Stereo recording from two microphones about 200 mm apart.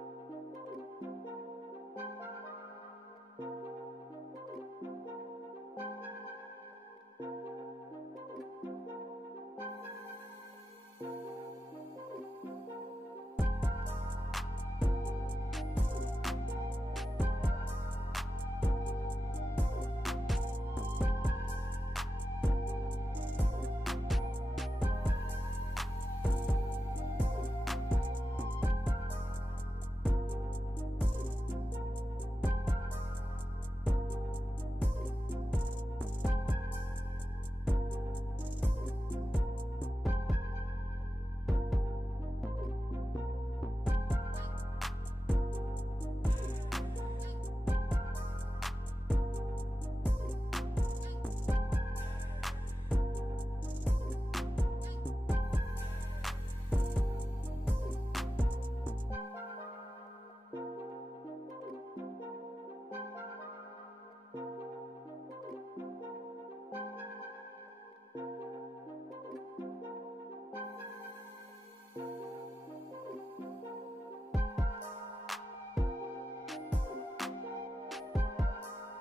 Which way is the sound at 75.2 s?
Centre (ahead or behind).